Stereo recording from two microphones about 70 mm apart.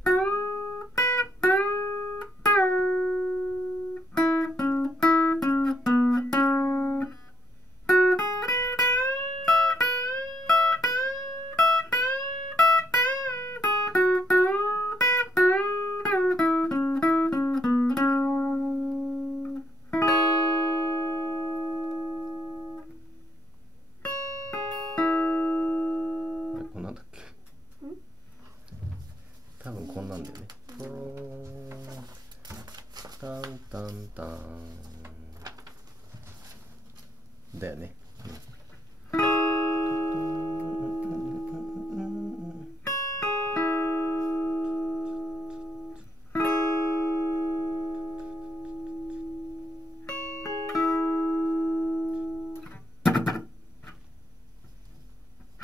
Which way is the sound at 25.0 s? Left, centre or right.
Left.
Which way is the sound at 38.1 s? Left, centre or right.
Right.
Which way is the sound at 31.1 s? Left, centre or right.
Right.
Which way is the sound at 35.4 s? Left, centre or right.
Right.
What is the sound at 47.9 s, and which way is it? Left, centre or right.
Music, centre.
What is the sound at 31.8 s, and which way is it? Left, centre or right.
Shuffling cards, right.